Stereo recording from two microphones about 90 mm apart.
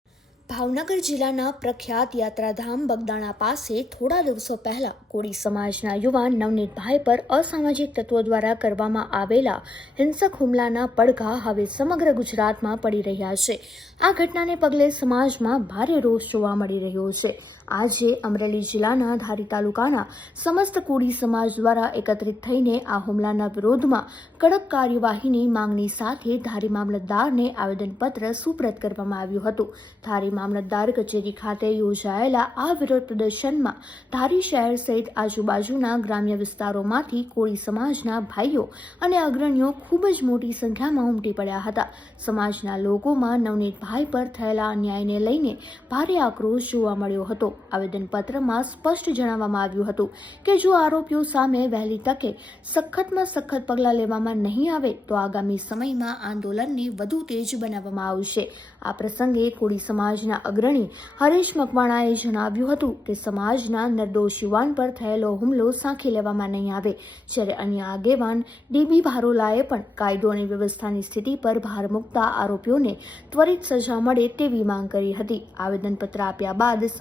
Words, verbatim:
ભાવનગર જિલ્લાના પ્રખ્યાત યાત્રાધામ બગદાણા પાસે થોડા દિવસો પહેલા કોળી સમાજના યુવાન નવનીતભાઈ પર અસામાજિક તત્વો દ્વારા કરવામાં આવેલા હિંસક હુમલાના પડઘા હવે સમગ્ર ગુજરાતમાં પડી રહ્યા છે. આ ઘટનાને પગલે સમાજમાં ભારે રોષ જોવા મળી રહ્યો છે. આજે અમરેલી જિલ્લાના ધારી તાલુકાના સમસ્ત કોળી સમાજ દ્વારા એકત્રિત થઈને આ હુમલાના વિરોધમાં કડક કાર્યવાહીની માંગણી સાથે ધારી મામલતદારને આવેદનપત્ર સુપ્રત કરવામાં આવ્યું હતું. ધારી મામલતદાર કચેરી ખાતે યોજાયેલા આ વિરોધ પ્રદર્શનમાં ધારી શહેર સહિત આજુબાજુના ગ્રામ્ય વિસ્તારોમાંથી કોળી સમાજના ભાઈઓ અને અગ્રણીઓ ખૂબ જ મોટી સંખ્યામાં ઉમટી પડ્યા હતા. સમાજના લોકોમાં નવનીતભાઈ પર થયેલા અન્યાયને લઈને ભારે આક્રોશ જોવા મળ્યો હતો. આવેદનપત્રમાં સ્પષ્ટ જણાવવામાં આવ્યું હતું કે જો આરોપીઓ સામે વહેલી તકે સખતમાં સખત પગલાં લેવામાં નહીં આવે તો આગામી સમયમાં આંદોલનને વધુ તેજ બનાવવામાં આવશે. આ પ્રસંગે કોળી સમાજના અગ્રણી હરેશ મકવાણાએ જણાવ્યું હતું કે સમાજના નિર્દોષ યુવાન પર થયેલો હુમલો સાંખી લેવામાં નહીં આવે. જ્યારે અન્ય આગેવાન ડીબી ભારોલાએ પણ કાયદો અને વ્યવસ્થાની સ્થિતિ પર ભાર મૂકતા આરોપીઓને ત્વરિત સજા મળે તેવી માંગ કરી હતી. આવેદનપત્ર આપ્યા બાદ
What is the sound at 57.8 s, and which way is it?
A woman's voice, 10° right (ahead or behind).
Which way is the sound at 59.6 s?
15° right (ahead or behind).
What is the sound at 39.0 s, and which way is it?
A woman's voice, 15° right (ahead or behind).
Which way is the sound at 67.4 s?
55° left (ahead or behind).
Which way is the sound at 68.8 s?
15° right (ahead or behind).